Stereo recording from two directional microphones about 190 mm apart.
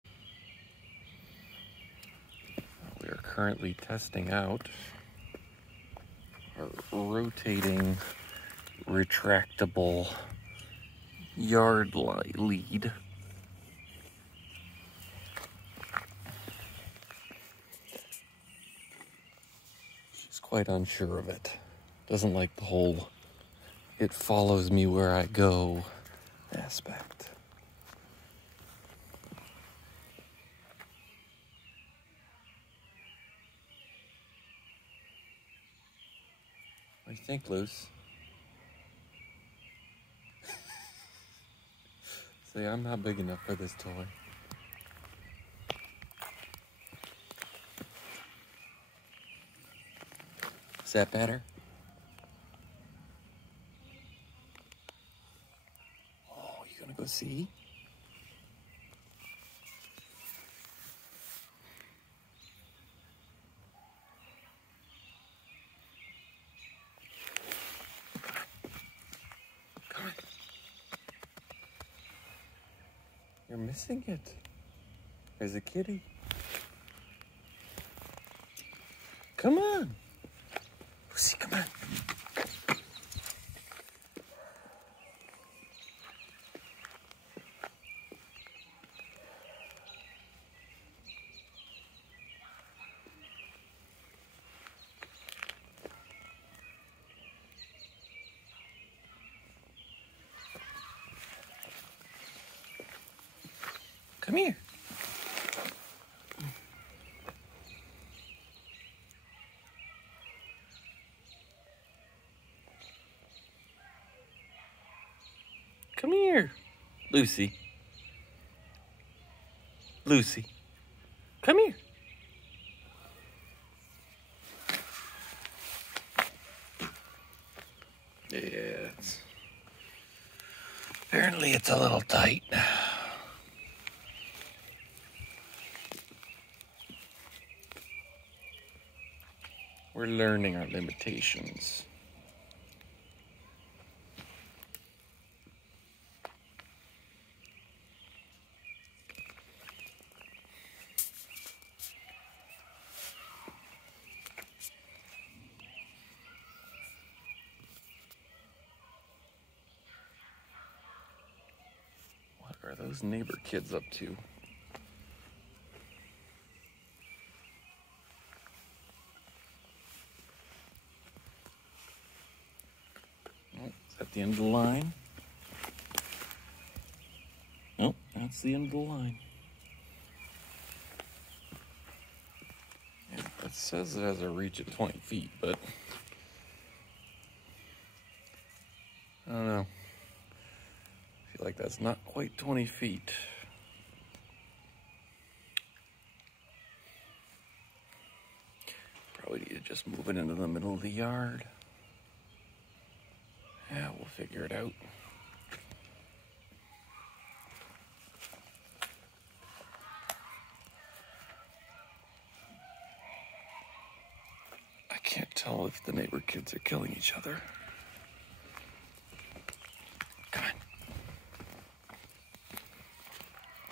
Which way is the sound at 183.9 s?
20° left (ahead or behind).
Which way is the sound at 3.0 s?
5° left (ahead or behind).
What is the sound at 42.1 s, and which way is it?
Speech, 20° left (ahead or behind).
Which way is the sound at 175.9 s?
15° left (ahead or behind).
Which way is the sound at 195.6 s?
10° left (ahead or behind).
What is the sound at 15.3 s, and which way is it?
Walk, 25° right (ahead or behind).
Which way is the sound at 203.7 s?
5° left (ahead or behind).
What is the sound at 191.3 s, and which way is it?
Speech, 15° left (ahead or behind).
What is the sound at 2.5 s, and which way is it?
Livestock, 10° right (ahead or behind).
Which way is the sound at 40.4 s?
20° left (ahead or behind).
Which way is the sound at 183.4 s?
20° left (ahead or behind).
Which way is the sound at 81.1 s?
15° left (ahead or behind).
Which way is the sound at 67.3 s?
45° right (ahead or behind).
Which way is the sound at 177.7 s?
40° left (ahead or behind).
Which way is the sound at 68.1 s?
25° right (ahead or behind).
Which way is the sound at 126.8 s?
10° left (ahead or behind).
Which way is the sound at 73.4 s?
10° left (ahead or behind).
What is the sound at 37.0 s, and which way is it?
Speech, 20° left (ahead or behind).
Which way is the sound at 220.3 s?
5° left (ahead or behind).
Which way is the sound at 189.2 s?
20° left (ahead or behind).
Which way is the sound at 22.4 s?
25° left (ahead or behind).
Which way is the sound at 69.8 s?
10° left (ahead or behind).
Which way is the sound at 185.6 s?
20° left (ahead or behind).